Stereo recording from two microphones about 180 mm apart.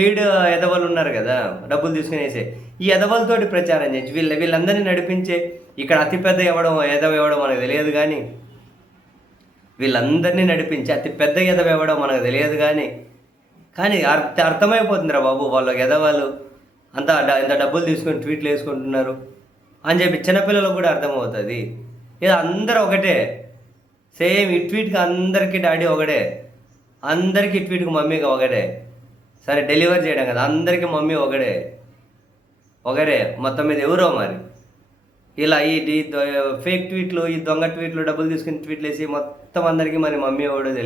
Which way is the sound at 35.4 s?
Centre (ahead or behind).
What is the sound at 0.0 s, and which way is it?
A man's voice, 10° left (ahead or behind).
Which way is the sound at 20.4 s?
5° left (ahead or behind).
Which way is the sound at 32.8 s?
5° left (ahead or behind).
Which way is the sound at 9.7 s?
Centre (ahead or behind).